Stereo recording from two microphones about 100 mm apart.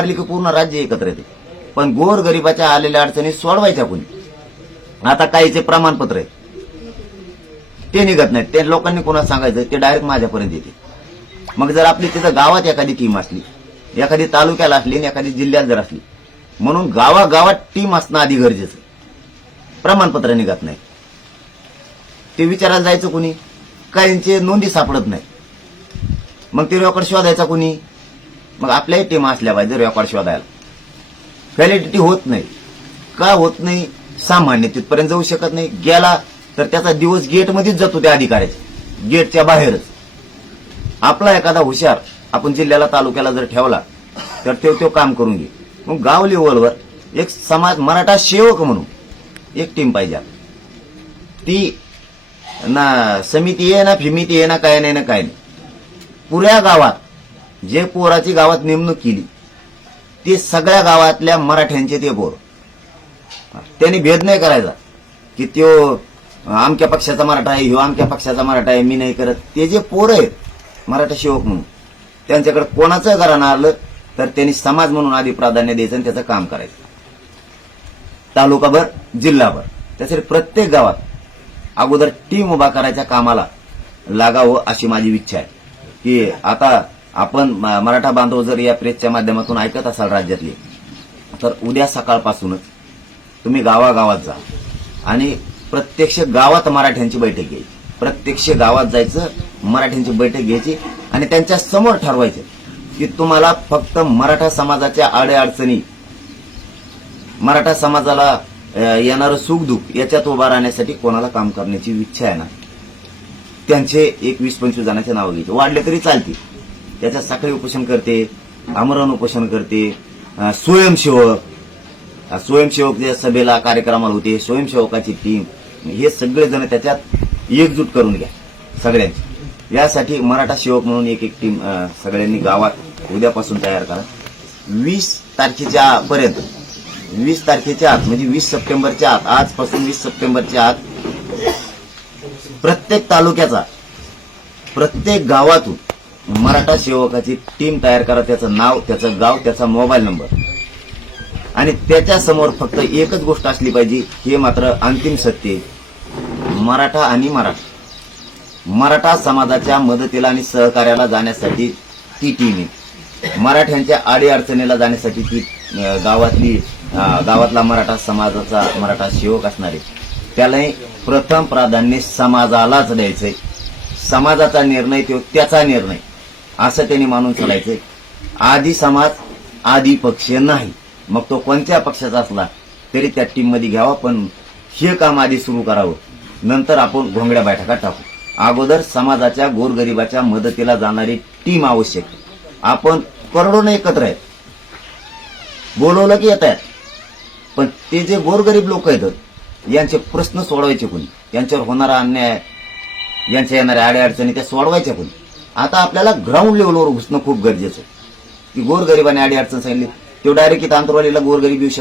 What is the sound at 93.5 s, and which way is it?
Speech, 15° right (ahead or behind).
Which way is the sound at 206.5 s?
20° right (ahead or behind).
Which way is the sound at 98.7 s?
15° right (ahead or behind).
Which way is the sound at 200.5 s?
10° right (ahead or behind).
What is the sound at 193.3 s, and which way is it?
Speech, 15° right (ahead or behind).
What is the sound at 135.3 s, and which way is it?
A man's voice, centre (ahead or behind).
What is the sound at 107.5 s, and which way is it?
A man's voice, 15° right (ahead or behind).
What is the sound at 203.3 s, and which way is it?
Speech, 15° right (ahead or behind).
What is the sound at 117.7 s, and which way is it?
A man's voice, 15° right (ahead or behind).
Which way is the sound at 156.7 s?
10° right (ahead or behind).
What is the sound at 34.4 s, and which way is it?
A man's voice, 5° right (ahead or behind).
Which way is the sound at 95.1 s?
15° right (ahead or behind).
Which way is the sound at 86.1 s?
20° right (ahead or behind).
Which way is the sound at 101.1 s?
15° right (ahead or behind).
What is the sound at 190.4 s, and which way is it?
Speech, 20° right (ahead or behind).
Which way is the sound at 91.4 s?
15° right (ahead or behind).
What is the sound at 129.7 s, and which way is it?
A man's voice, 15° right (ahead or behind).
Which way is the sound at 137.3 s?
Centre (ahead or behind).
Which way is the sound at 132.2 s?
5° right (ahead or behind).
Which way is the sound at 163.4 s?
55° right (ahead or behind).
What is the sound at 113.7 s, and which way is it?
A man's voice, 15° right (ahead or behind).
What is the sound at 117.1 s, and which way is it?
A man's voice, 20° right (ahead or behind).